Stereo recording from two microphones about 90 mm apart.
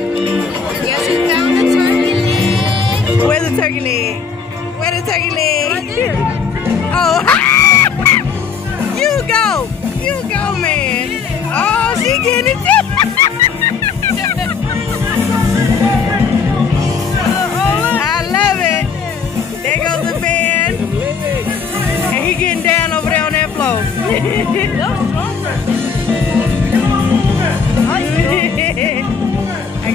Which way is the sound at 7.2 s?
20° left (ahead or behind).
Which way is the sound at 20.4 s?
20° left (ahead or behind).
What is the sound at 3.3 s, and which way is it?
Music, 10° left (ahead or behind).